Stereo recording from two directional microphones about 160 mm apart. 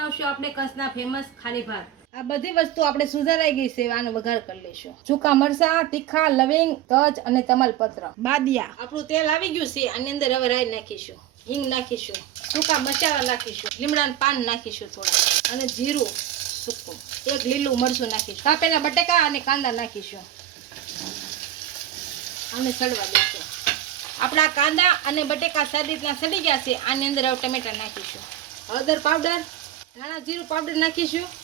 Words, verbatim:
આપણે કચ્છના ફેમસ ખાલી ભાત. આ બધી વસ્તુ આપણે સુધારાઈ ગઈ છે. આનો વઘાર કરી લેશું. સૂકા મરચા, તીખા, લવિંગ, તજ અને તમાલપત્ર, બાદિયા. આપણું તેલ આવી ગયું છે. આની અંદર હવે રાઈ નાખીશું, હિંગ નાખીશું, સૂકા મસાલા નાખીશું, લીમડાના પાન નાખીશું થોડા, અને જીરું સૂકું, એક લીલું મરચું નાખીશું, કાપેલા બટેકા અને કાંદા નાખીશું અને સડવા દઈશું. આપણા કાંદા અને બટેકા સારી રીતના સડી ગયા છે. આની અંદર હવે ટમેટા નાખીશું, હળદર પાવડર, ધાણા જીરું પાવડર નાખીશું,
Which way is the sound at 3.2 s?
65° left (ahead or behind).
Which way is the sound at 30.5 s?
45° left (ahead or behind).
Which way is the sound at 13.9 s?
50° left (ahead or behind).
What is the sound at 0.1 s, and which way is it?
A woman's voice, 25° left (ahead or behind).